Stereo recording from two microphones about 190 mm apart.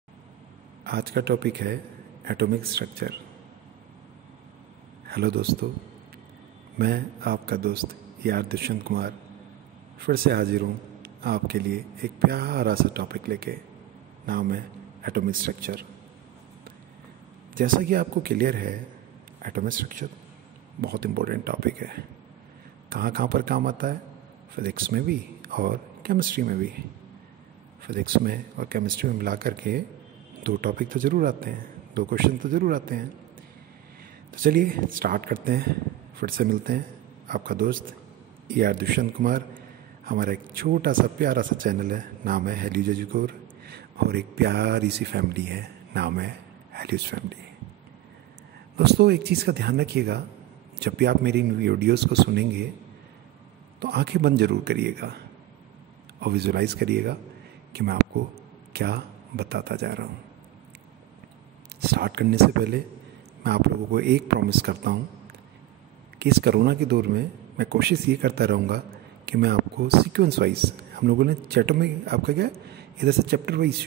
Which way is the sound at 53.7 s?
60° right (ahead or behind).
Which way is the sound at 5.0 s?
55° right (ahead or behind).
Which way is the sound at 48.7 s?
60° right (ahead or behind).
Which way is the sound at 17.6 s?
45° right (ahead or behind).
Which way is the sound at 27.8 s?
50° right (ahead or behind).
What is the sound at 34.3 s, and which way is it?
Speech, 50° right (ahead or behind).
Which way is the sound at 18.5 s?
50° right (ahead or behind).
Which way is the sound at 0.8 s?
55° right (ahead or behind).